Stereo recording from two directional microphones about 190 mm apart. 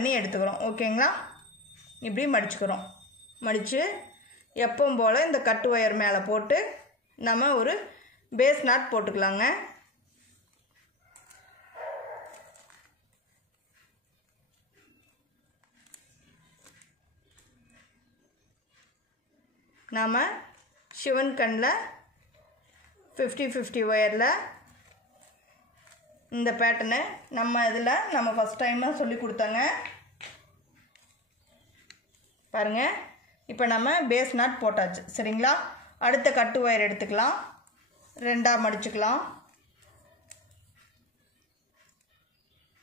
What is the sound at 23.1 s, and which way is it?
A woman's voice, 50° left (ahead or behind).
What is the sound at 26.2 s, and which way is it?
A woman's voice, 45° left (ahead or behind).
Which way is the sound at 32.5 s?
40° left (ahead or behind).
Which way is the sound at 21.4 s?
50° left (ahead or behind).